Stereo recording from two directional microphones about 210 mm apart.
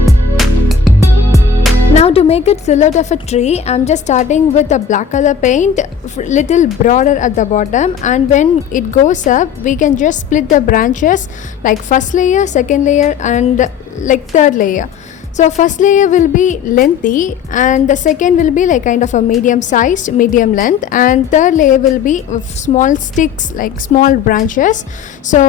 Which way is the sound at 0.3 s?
Centre (ahead or behind).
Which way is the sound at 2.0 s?
30° left (ahead or behind).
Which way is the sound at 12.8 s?
35° left (ahead or behind).